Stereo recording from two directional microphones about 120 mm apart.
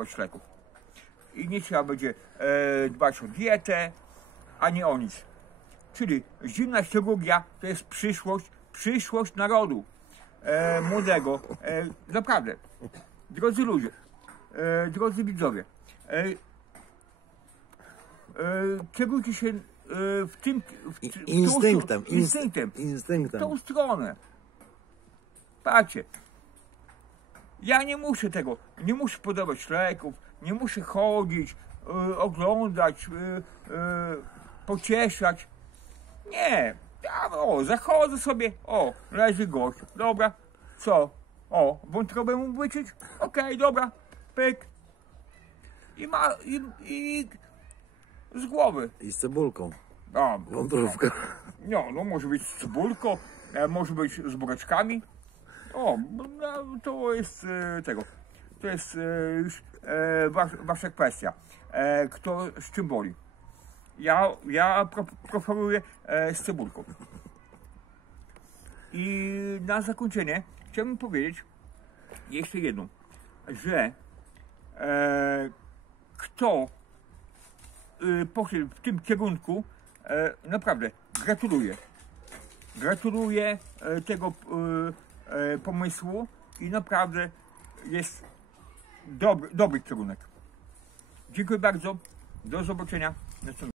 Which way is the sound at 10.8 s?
15° left (ahead or behind).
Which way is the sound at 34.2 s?
15° left (ahead or behind).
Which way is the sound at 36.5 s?
15° left (ahead or behind).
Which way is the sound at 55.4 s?
25° left (ahead or behind).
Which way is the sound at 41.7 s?
20° left (ahead or behind).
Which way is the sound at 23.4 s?
35° left (ahead or behind).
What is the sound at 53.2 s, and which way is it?
Speech, 35° left (ahead or behind).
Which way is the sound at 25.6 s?
15° left (ahead or behind).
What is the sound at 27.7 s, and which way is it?
Speech, 20° left (ahead or behind).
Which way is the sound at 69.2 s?
20° left (ahead or behind).